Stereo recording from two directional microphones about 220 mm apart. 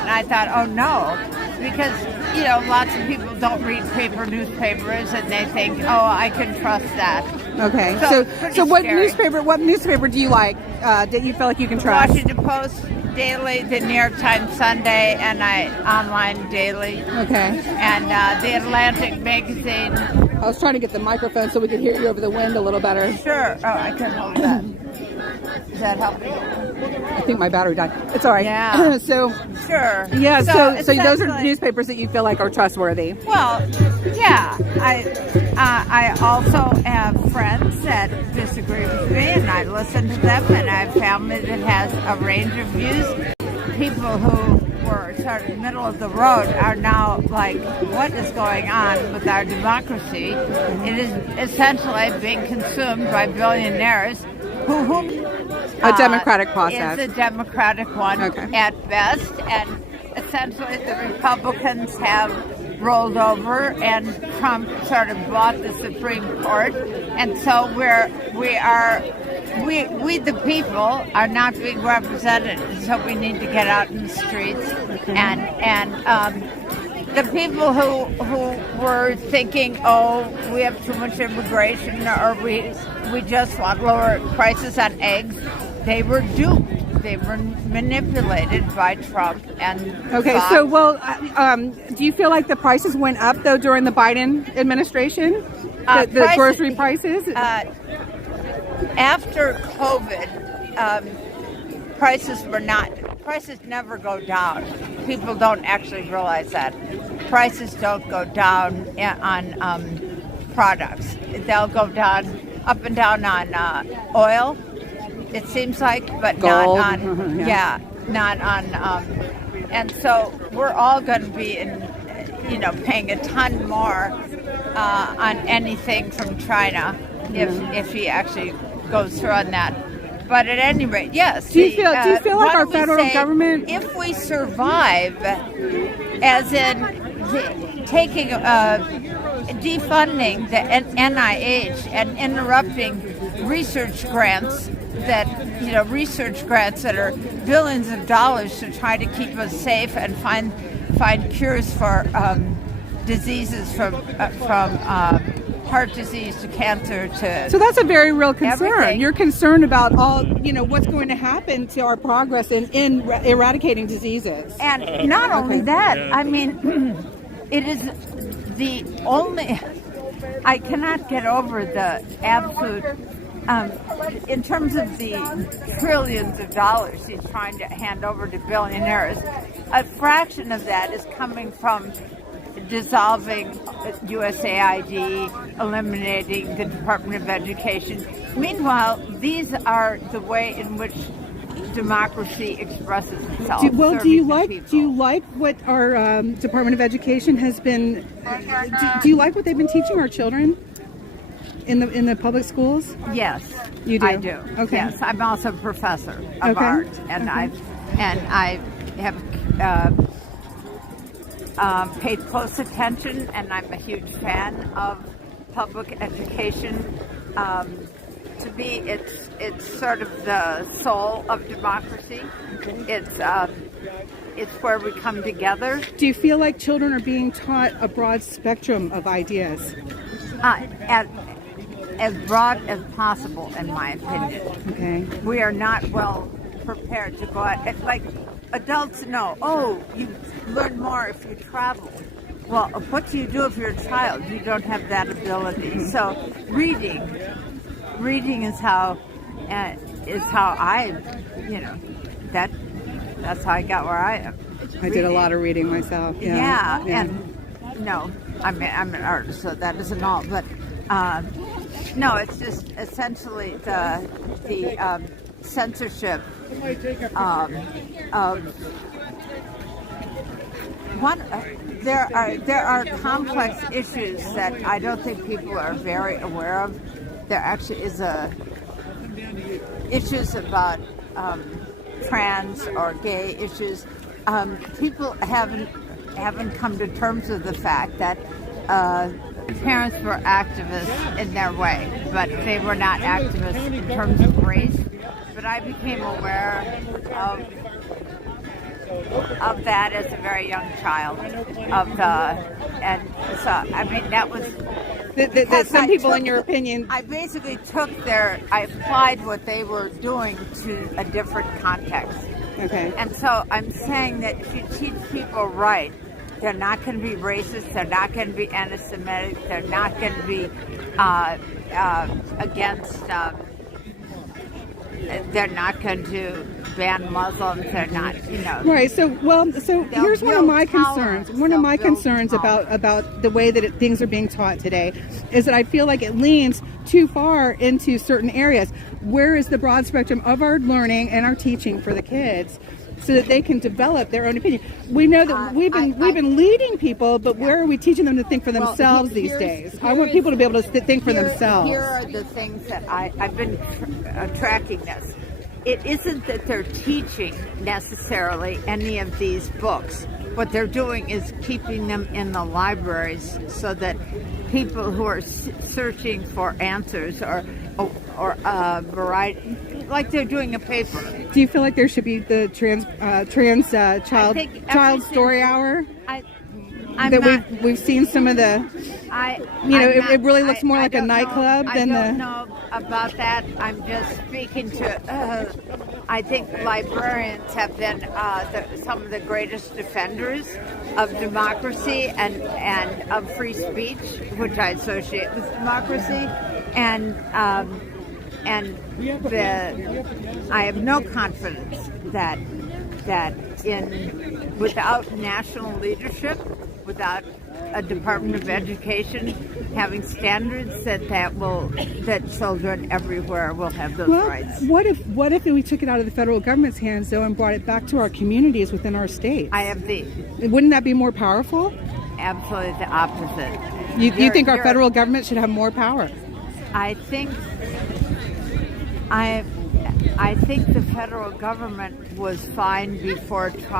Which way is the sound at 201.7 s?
35° left (ahead or behind).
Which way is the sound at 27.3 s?
20° right (ahead or behind).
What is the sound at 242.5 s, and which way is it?
Speech, 10° left (ahead or behind).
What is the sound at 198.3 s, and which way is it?
Speech, 20° right (ahead or behind).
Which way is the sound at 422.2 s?
5° left (ahead or behind).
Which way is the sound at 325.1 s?
5° left (ahead or behind).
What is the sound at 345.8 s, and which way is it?
A woman's voice, 20° left (ahead or behind).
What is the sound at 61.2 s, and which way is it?
Speech, 5° right (ahead or behind).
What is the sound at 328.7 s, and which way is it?
Speech, 35° left (ahead or behind).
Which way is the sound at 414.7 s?
35° left (ahead or behind).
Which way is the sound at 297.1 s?
10° left (ahead or behind).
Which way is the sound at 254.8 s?
40° left (ahead or behind).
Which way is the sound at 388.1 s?
5° left (ahead or behind).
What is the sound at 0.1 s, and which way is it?
Speech, 5° right (ahead or behind).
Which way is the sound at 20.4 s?
25° right (ahead or behind).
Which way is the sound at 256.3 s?
10° left (ahead or behind).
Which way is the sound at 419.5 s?
10° left (ahead or behind).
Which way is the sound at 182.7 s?
5° left (ahead or behind).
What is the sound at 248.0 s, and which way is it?
Speech, 10° left (ahead or behind).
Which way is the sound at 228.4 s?
35° left (ahead or behind).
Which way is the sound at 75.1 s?
Centre (ahead or behind).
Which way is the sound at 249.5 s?
10° left (ahead or behind).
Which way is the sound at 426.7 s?
5° left (ahead or behind).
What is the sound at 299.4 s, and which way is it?
Speech, 10° left (ahead or behind).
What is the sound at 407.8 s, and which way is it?
Speech, 5° left (ahead or behind).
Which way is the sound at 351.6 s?
20° left (ahead or behind).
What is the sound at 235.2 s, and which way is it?
Speech, 10° left (ahead or behind).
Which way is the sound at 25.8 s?
15° right (ahead or behind).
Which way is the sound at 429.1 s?
5° left (ahead or behind).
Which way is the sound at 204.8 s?
10° left (ahead or behind).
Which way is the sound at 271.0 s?
15° left (ahead or behind).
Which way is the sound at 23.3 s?
10° right (ahead or behind).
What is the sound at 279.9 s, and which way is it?
A woman's voice, 15° left (ahead or behind).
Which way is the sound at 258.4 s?
10° left (ahead or behind).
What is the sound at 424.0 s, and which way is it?
Speech, 40° left (ahead or behind).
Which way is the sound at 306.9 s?
15° left (ahead or behind).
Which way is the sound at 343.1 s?
35° left (ahead or behind).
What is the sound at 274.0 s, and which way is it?
A woman's voice, 10° left (ahead or behind).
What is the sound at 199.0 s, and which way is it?
Speech, 40° left (ahead or behind).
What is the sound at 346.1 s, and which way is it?
Speech, 35° left (ahead or behind).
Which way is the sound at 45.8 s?
10° right (ahead or behind).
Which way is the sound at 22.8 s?
20° right (ahead or behind).